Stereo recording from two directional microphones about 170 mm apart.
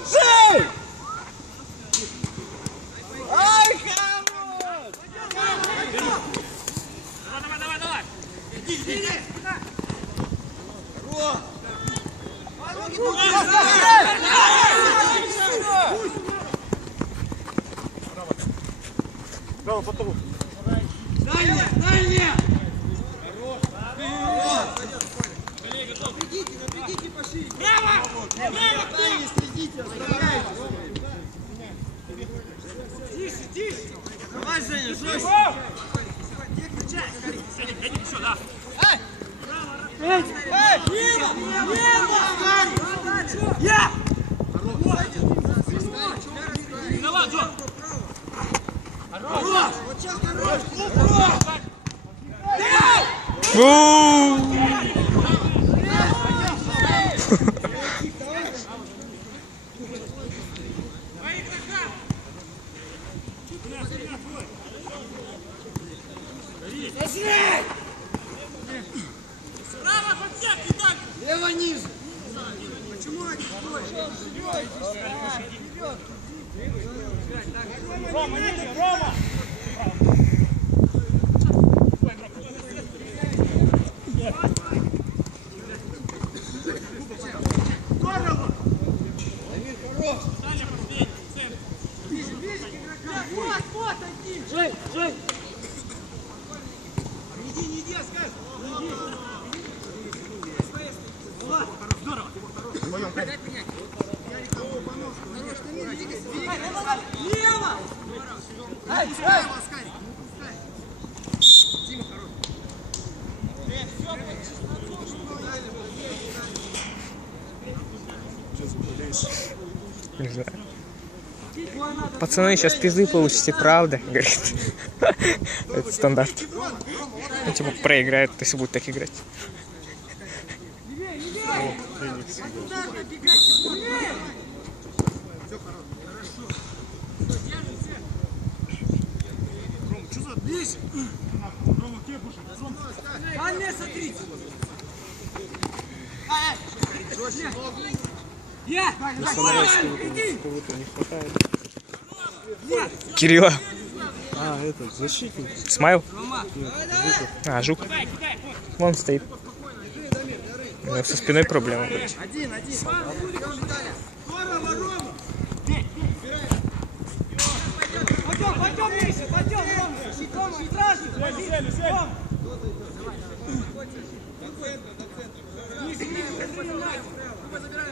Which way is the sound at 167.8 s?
45° left (ahead or behind).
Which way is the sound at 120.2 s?
Centre (ahead or behind).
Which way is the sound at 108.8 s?
25° right (ahead or behind).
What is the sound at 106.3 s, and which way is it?
Chatter, 5° right (ahead or behind).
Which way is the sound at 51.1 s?
40° right (ahead or behind).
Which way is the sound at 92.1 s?
5° left (ahead or behind).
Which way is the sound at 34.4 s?
10° left (ahead or behind).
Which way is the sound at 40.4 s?
45° left (ahead or behind).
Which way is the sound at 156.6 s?
40° right (ahead or behind).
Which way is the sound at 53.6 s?
Centre (ahead or behind).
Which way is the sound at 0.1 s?
30° right (ahead or behind).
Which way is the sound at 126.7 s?
Centre (ahead or behind).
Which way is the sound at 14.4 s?
35° right (ahead or behind).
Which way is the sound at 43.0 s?
10° left (ahead or behind).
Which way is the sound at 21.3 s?
35° left (ahead or behind).